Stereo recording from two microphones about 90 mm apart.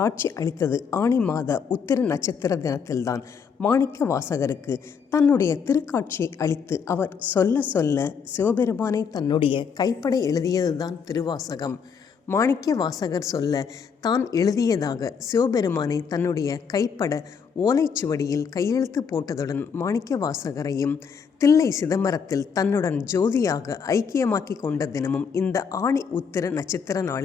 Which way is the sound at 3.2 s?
25° left (ahead or behind).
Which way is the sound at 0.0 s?
30° left (ahead or behind).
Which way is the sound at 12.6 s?
45° left (ahead or behind).